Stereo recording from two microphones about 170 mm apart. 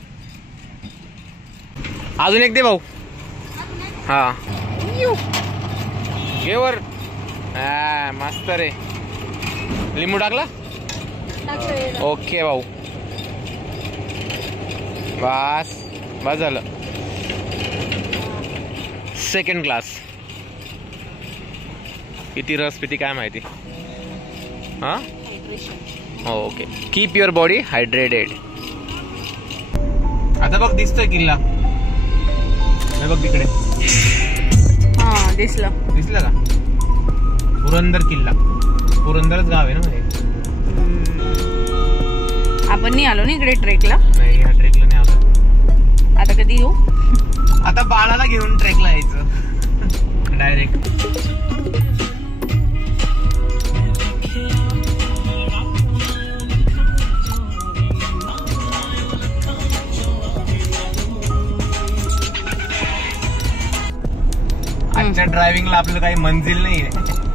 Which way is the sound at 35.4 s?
15° right (ahead or behind).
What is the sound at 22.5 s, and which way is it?
Speech, 5° right (ahead or behind).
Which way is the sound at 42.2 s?
Centre (ahead or behind).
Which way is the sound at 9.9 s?
10° right (ahead or behind).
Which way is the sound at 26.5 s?
25° right (ahead or behind).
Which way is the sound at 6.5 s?
10° right (ahead or behind).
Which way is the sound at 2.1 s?
10° right (ahead or behind).